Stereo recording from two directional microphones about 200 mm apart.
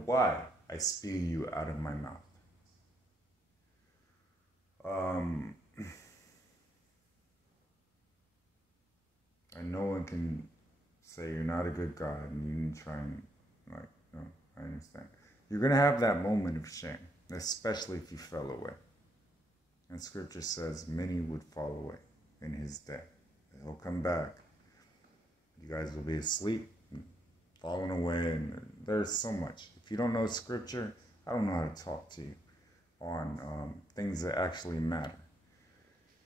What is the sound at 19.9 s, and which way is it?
Speech, 20° left (ahead or behind).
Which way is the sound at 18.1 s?
20° left (ahead or behind).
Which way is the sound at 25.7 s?
20° left (ahead or behind).